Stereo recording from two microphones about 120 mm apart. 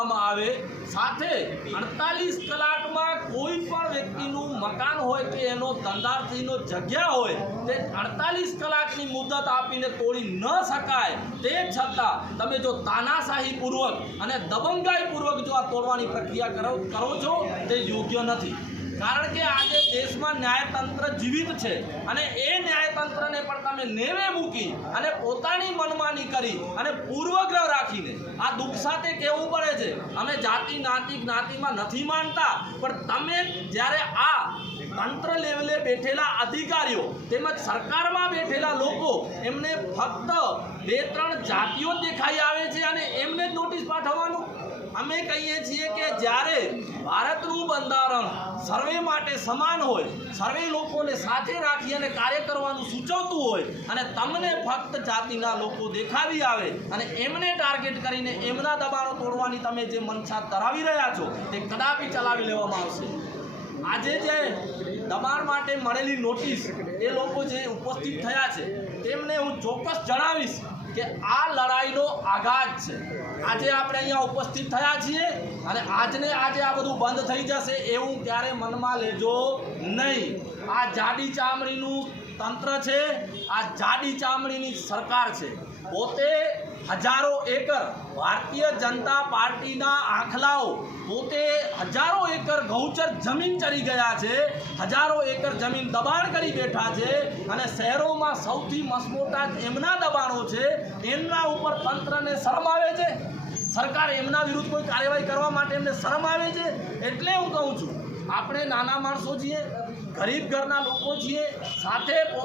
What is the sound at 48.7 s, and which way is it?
A man's voice, 20° left (ahead or behind).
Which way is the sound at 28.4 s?
15° left (ahead or behind).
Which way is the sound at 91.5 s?
15° left (ahead or behind).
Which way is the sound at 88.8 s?
30° left (ahead or behind).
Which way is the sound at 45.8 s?
20° left (ahead or behind).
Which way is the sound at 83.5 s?
20° left (ahead or behind).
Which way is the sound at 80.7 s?
20° left (ahead or behind).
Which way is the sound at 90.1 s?
25° left (ahead or behind).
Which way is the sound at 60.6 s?
20° left (ahead or behind).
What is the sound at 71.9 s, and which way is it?
A man's voice, 20° left (ahead or behind).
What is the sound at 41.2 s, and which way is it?
A woman's voice, 15° left (ahead or behind).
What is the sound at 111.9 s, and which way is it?
A man's voice, 15° left (ahead or behind).